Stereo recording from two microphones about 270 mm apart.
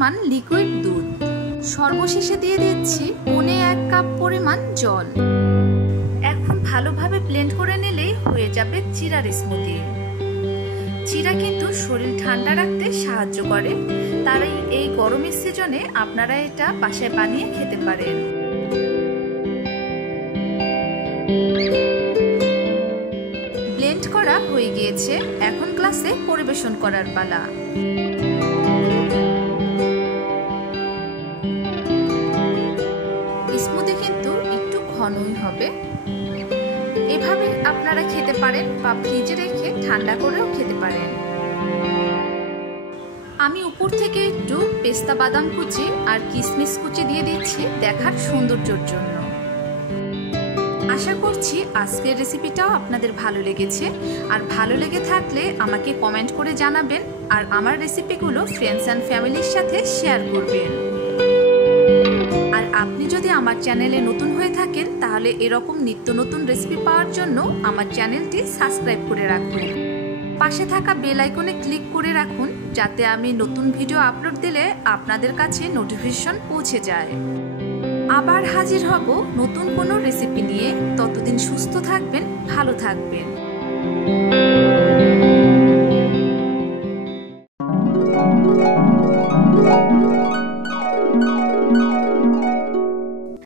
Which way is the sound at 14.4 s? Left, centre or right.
Right.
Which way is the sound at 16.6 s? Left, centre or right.
Right.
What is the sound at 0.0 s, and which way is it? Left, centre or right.
Speech, right.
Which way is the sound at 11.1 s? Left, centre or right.
Right.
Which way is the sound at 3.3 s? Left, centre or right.
Right.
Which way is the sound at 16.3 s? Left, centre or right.
Right.